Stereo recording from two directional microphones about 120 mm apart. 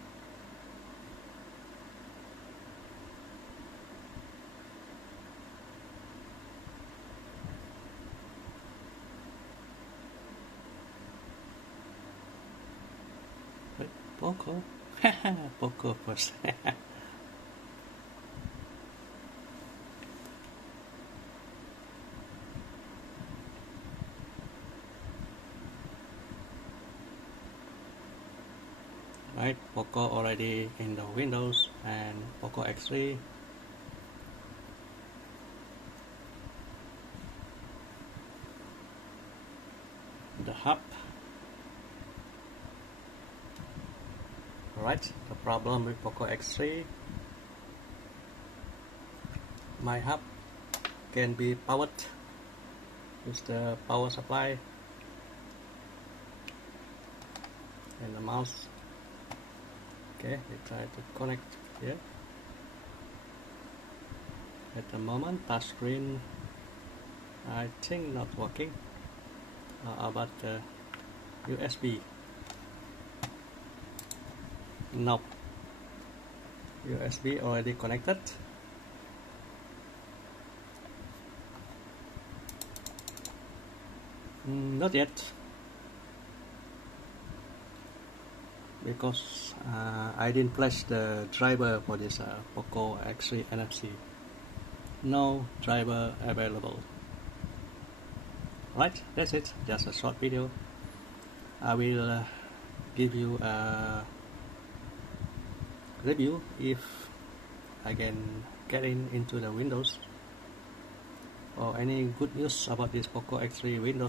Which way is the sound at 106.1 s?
40° right (ahead or behind).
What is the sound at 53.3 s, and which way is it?
Speech, 35° right (ahead or behind).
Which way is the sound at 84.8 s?
45° right (ahead or behind).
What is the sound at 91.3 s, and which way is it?
Speech, 30° right (ahead or behind).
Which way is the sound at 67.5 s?
50° right (ahead or behind).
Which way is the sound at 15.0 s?
60° right (ahead or behind).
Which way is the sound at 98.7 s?
45° right (ahead or behind).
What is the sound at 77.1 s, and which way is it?
Speech, 35° right (ahead or behind).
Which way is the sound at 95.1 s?
50° right (ahead or behind).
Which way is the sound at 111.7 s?
35° right (ahead or behind).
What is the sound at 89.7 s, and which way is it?
Speech, 30° right (ahead or behind).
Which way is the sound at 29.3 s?
55° right (ahead or behind).